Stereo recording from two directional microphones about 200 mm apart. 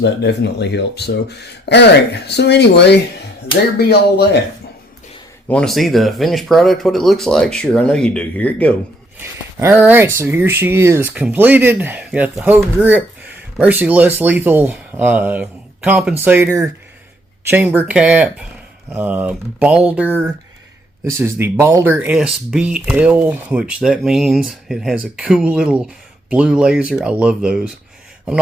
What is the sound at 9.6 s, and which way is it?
Speech, 10° right (ahead or behind).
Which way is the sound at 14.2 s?
10° right (ahead or behind).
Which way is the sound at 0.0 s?
60° left (ahead or behind).